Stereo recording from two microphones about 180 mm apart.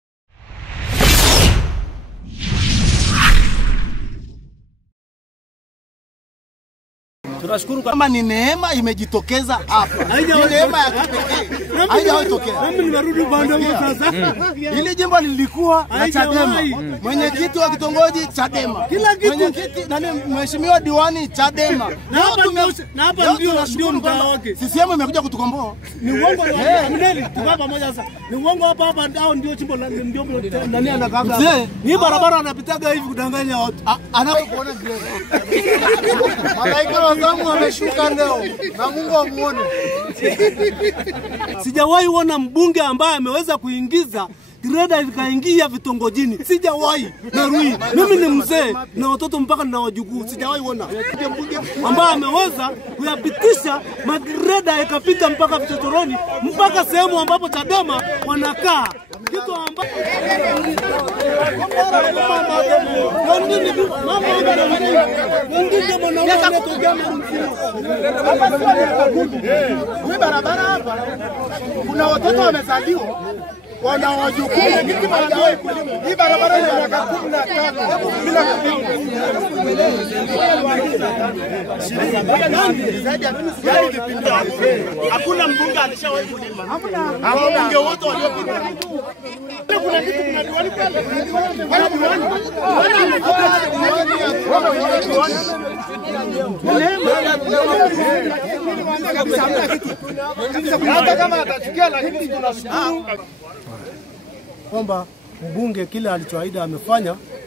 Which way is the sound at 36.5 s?
5° left (ahead or behind).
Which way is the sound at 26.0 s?
70° left (ahead or behind).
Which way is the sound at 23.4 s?
50° left (ahead or behind).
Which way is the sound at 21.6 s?
5° left (ahead or behind).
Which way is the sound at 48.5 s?
Centre (ahead or behind).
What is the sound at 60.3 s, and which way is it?
Speech, 55° left (ahead or behind).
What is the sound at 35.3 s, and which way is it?
Speech, 60° left (ahead or behind).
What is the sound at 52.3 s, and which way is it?
Speech, 5° left (ahead or behind).